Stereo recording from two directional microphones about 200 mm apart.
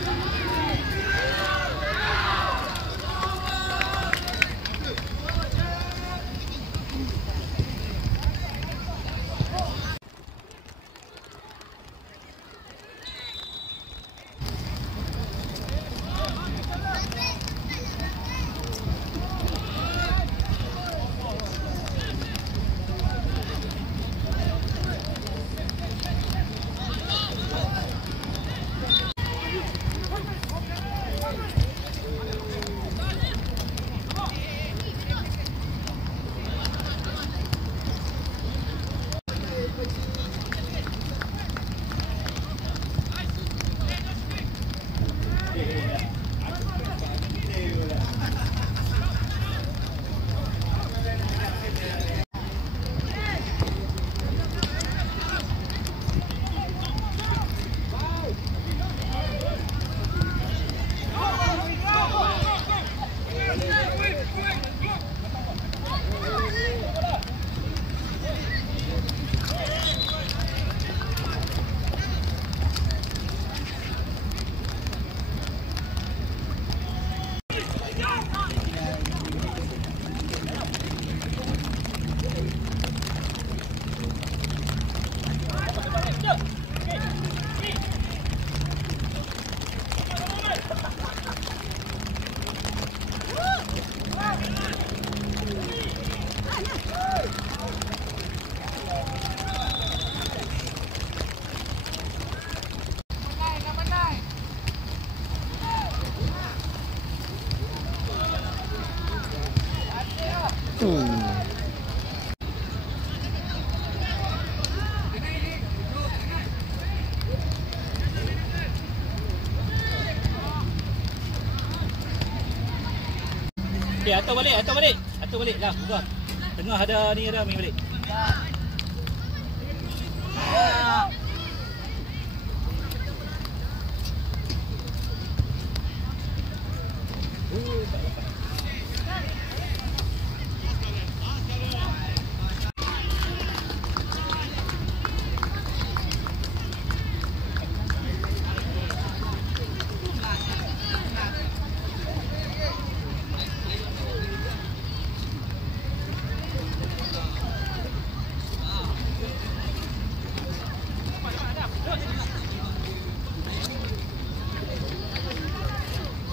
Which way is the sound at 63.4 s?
50° left (ahead or behind).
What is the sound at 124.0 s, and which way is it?
Speech, 30° right (ahead or behind).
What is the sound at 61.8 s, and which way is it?
Vehicle, 20° left (ahead or behind).